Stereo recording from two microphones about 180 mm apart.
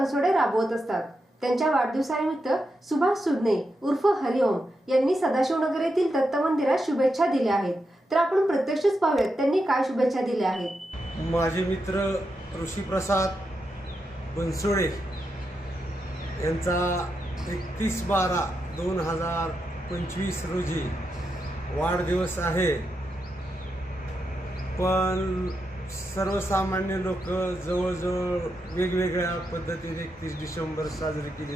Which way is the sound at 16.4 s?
15° left (ahead or behind).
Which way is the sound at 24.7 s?
15° left (ahead or behind).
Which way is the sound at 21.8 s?
10° left (ahead or behind).